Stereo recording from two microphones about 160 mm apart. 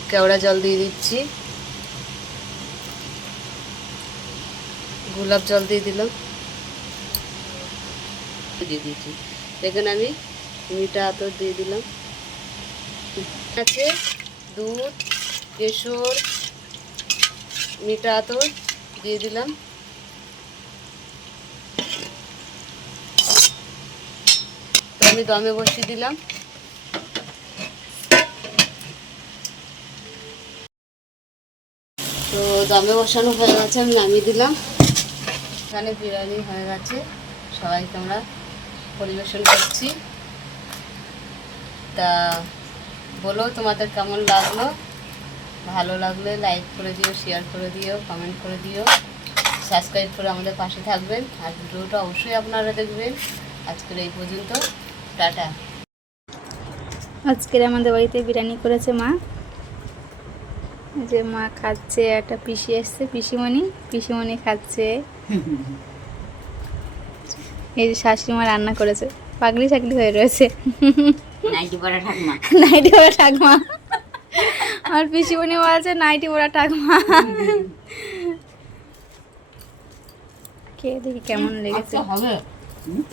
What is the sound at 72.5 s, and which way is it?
Speech, 25° left (ahead or behind).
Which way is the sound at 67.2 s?
5° right (ahead or behind).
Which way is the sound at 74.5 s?
5° left (ahead or behind).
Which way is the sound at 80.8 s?
5° left (ahead or behind).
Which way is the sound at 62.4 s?
10° right (ahead or behind).